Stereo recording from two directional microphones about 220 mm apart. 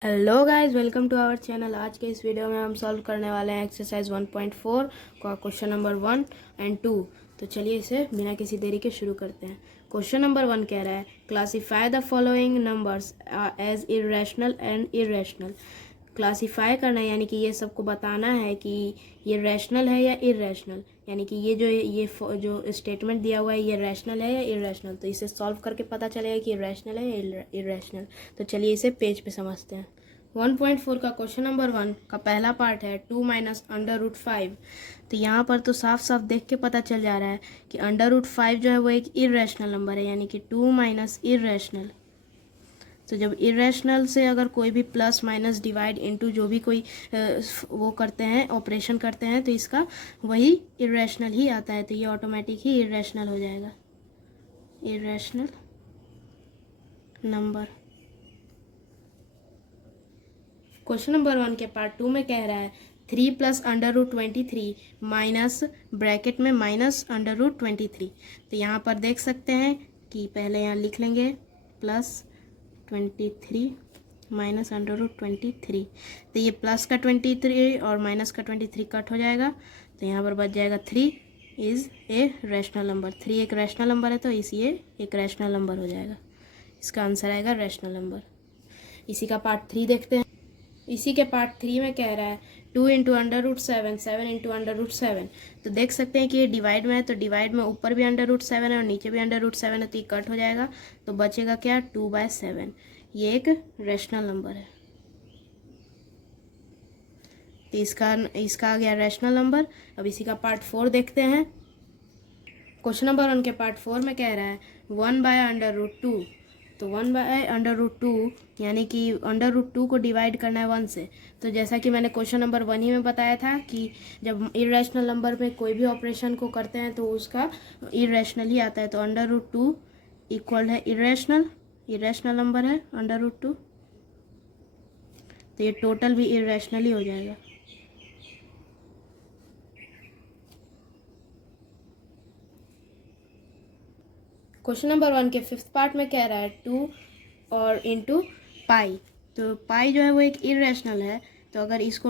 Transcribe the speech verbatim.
Hello guys, welcome to our channel. आज के इस वीडियो में हम सॉल्व करने वाले हैं एक्सरसाइज वन पॉइंट फोर का question number one and to. तो चलिए इसे बिना किसी देरी के शुरू करते हैं। क्वेश्चन नंबर वन कह रहा है classify the following numbers as irrational and irrational. Classify करना है यानी कि ये सबको बताना है कि ये रैशनल है या इरेशनल, यानी कि ये जो ये जो स्टेटमेंट दिया हुआ है ये रैशनल है या इरेशनल। तो इसे सॉल्व करके पता चलेगा कि रैशनल है या इरेशनल। तो चलिए इसे पेज पे समझते हैं। वन पॉइंट फोर का क्वेश्चन नंबर वन का पहला पार्ट है to minus under root five. तो यहाँ पर तो साफ साफ देख के पता चल जा रहा है कि अंडर रूट फाइव जो है वो एक इरेशनल नंबर है, यानी कि टू माइनस इरेशनल। तो जब इरेशनल से अगर कोई भी प्लस माइनस डिवाइड इनटू जो भी कोई वो करते हैं ऑपरेशन करते हैं तो इसका वही इरेशनल ही आता है। तो ये ऑटोमेटिक ही इरेशनल हो जाएगा, irrational number. Question number one के पार्ट टू में कह रहा है three plus under root twenty three minus bracket में minus under root twenty three. तो यहाँ पर देख सकते हैं कि पहले यहाँ लिख लेंगे plus twenty three minus under root twenty three. तो ये प्लस का ट्वेंटी थ्री और माइनस का ट्वेंटी थ्री कट हो जाएगा। तो यहाँ पर बच जाएगा three is a rational number. Three एक रैशनल नंबर है तो इसलिए एक रैशनल नंबर हो जाएगा। इसका आंसर आएगा रैशनल नंबर। इसी का पार्ट थ्री देखते हैं। इसी के पार्ट थ्री में कह रहा है two into under root seven, seven into under root seven. तो देख सकते हैं कि ये डिवाइड में है तो डिवाइड में ऊपर भी अंडर रूट सेवन है और नीचे भी अंडर रूट सेवन है, तो ये कट हो जाएगा। तो बचेगा क्या, टू बाय सेवन। ये एक रैशनल नंबर है। तो इसका इसका आ गया रैशनल नंबर। अब इसी का पार्ट फोर देखते हैं। क्वेश्चन नंबर वन के पार्ट फोर में कह रहा है one by under root two. तो one by under root two यानी कि अंडर रूट टू को डिवाइड करना है वन से। तो जैसा कि मैंने क्वेश्चन नंबर वन ही में बताया था कि जब इरेशनल नंबर में कोई भी ऑपरेशन को करते हैं तो उसका इरेशनल ही आता है। तो अंडर रूट टू इक्वल है इरेशनल, इरेशनल नंबर है अंडर रूट टू। तो ये टोटल भी इरेशनल ही हो जाएगा। क्वेश्चन नंबर वन के फिफ्थ पार्ट में कह रहा है टू और इंटू पाई। तो पाई जो है वो एक इरेशनल है। तो अगर इसको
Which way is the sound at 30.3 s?
25° left (ahead or behind).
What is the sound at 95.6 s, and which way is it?
A woman's voice, 40° left (ahead or behind).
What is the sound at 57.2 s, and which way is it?
Speech, 50° left (ahead or behind).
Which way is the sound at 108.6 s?
50° left (ahead or behind).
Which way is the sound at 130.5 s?
45° left (ahead or behind).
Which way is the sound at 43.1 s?
50° left (ahead or behind).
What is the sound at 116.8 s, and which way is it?
Speech, 25° left (ahead or behind).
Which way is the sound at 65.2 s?
45° left (ahead or behind).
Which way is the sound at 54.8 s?
50° left (ahead or behind).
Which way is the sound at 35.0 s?
50° left (ahead or behind).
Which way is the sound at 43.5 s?
50° left (ahead or behind).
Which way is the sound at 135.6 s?
50° left (ahead or behind).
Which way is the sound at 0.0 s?
5° left (ahead or behind).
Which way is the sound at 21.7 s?
35° left (ahead or behind).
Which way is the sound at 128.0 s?
45° left (ahead or behind).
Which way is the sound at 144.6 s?
20° left (ahead or behind).